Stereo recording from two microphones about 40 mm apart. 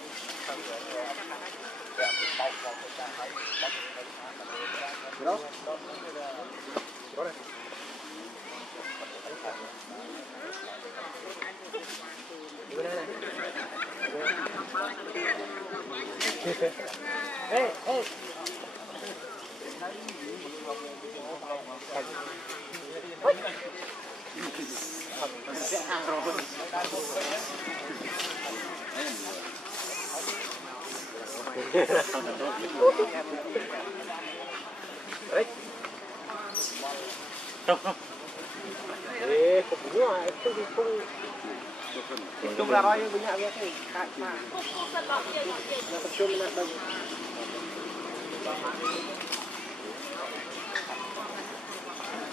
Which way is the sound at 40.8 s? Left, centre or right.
Left.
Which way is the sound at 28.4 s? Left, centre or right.
Left.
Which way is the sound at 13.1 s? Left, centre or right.
Left.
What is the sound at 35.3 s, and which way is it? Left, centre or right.
Speech, left.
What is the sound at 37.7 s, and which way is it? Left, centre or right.
Speech, centre.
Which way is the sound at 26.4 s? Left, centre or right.
Left.